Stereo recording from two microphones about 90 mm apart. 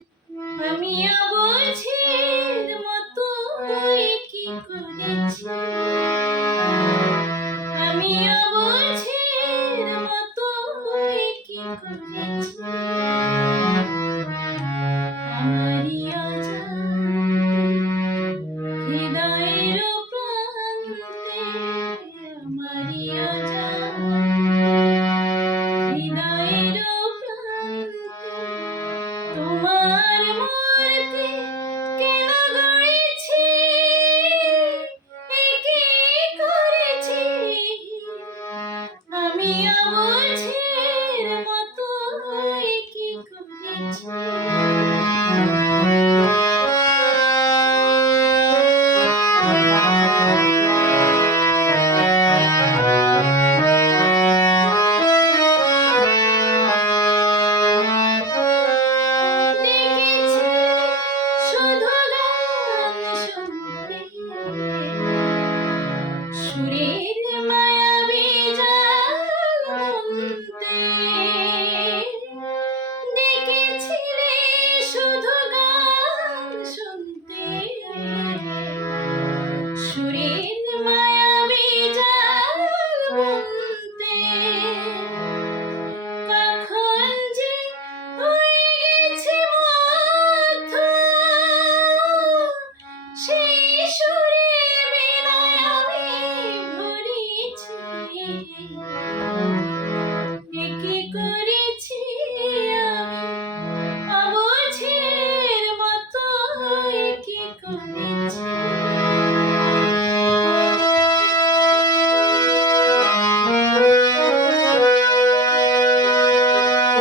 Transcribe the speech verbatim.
আমি অবুঝের মতো কি করেছি, আমি অবুঝের মতো কি করেছি, আমারই অজান্তে হৃদয়ের প্রান্তে, আমারই অজান্তে হৃদয়ের প্রান্তে তোমার মূর্তি কেন গড়েছি, কি করেছি, আমি অবুঝের মতো কি করেছি। সুরের মায়াবী জাল বুনতে ডেকেছিলে, শুধু গান শুনতে, সুরের মায়াবী জাল বুনতে, কখন যে হয়ে গেছে মুগ্ধ সেই সুরে কি করেছি, আমি অবুঝের মতো কি করেছি।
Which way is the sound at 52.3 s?
25° left (ahead or behind).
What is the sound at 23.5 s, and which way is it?
Music, 30° left (ahead or behind).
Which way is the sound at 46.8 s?
45° left (ahead or behind).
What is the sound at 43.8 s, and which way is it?
Music, 40° left (ahead or behind).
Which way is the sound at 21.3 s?
40° left (ahead or behind).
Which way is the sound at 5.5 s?
40° left (ahead or behind).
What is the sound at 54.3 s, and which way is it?
Music, 40° left (ahead or behind).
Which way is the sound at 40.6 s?
35° right (ahead or behind).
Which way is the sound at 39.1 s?
35° right (ahead or behind).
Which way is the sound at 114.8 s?
45° left (ahead or behind).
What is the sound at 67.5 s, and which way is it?
Music, 30° right (ahead or behind).